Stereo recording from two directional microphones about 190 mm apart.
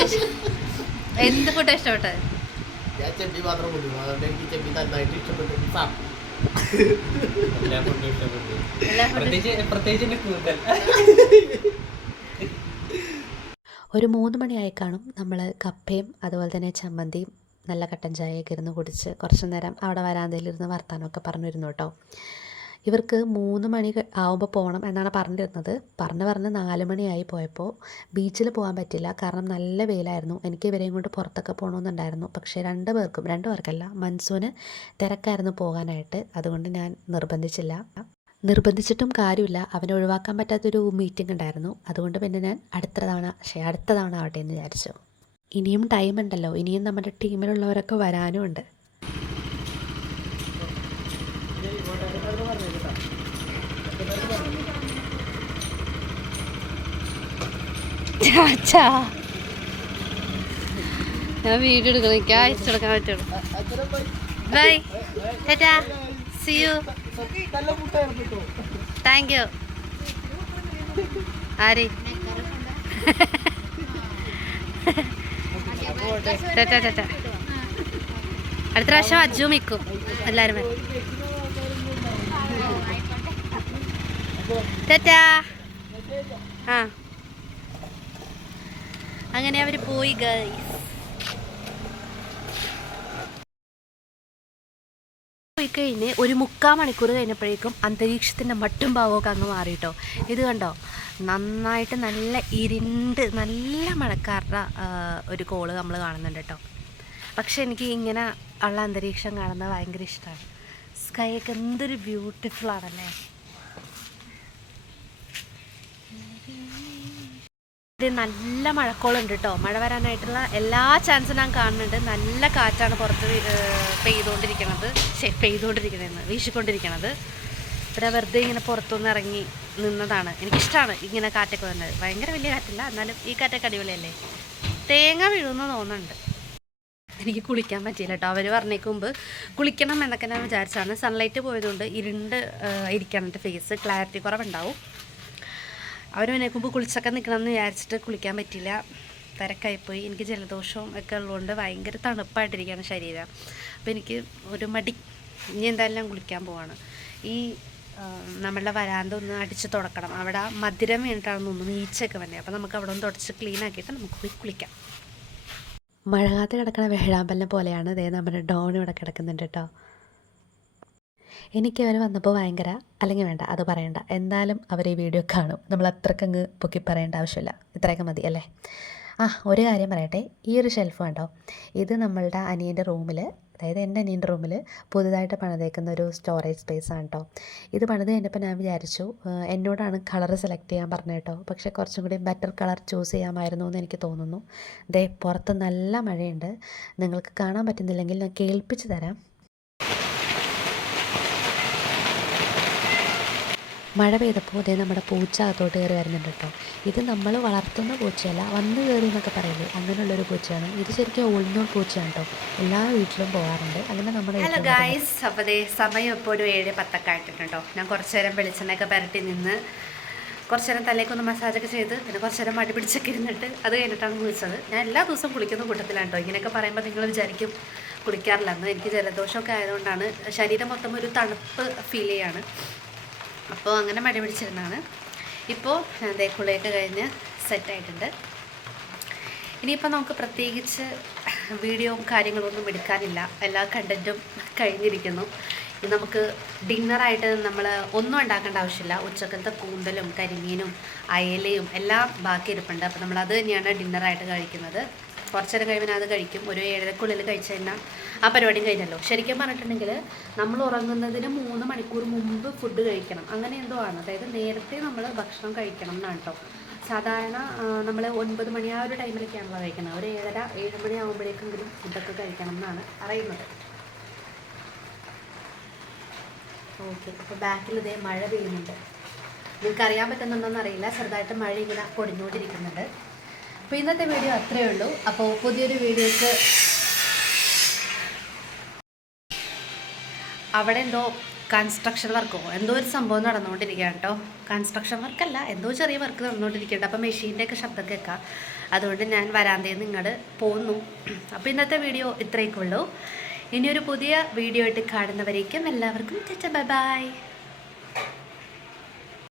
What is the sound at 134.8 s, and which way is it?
Speech, centre (ahead or behind).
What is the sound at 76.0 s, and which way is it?
Speech, 15° right (ahead or behind).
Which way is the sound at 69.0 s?
10° right (ahead or behind).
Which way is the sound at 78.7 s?
5° right (ahead or behind).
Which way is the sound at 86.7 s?
5° right (ahead or behind).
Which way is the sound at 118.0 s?
5° left (ahead or behind).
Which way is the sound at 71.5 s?
15° right (ahead or behind).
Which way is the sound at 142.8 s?
Centre (ahead or behind).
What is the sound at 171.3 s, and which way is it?
A woman's voice, 30° left (ahead or behind).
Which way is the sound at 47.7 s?
35° left (ahead or behind).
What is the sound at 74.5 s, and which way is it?
Vehicle, 10° right (ahead or behind).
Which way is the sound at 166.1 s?
40° left (ahead or behind).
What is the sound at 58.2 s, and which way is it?
Speech, 15° right (ahead or behind).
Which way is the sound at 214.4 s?
Centre (ahead or behind).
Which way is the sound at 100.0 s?
5° left (ahead or behind).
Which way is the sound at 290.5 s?
Centre (ahead or behind).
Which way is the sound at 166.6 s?
40° left (ahead or behind).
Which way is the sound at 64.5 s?
5° left (ahead or behind).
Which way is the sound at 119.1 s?
5° left (ahead or behind).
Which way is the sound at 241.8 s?
5° right (ahead or behind).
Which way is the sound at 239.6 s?
10° right (ahead or behind).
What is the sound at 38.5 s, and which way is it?
A woman's voice, 40° left (ahead or behind).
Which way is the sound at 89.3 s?
Centre (ahead or behind).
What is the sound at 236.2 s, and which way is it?
A woman's voice, 5° right (ahead or behind).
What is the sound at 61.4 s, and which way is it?
Speech, 20° right (ahead or behind).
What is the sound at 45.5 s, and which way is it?
Speech, 40° left (ahead or behind).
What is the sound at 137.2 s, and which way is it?
Speech, centre (ahead or behind).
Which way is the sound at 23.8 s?
25° left (ahead or behind).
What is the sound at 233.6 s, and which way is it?
A woman's voice, centre (ahead or behind).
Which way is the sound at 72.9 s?
5° right (ahead or behind).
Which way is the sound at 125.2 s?
5° left (ahead or behind).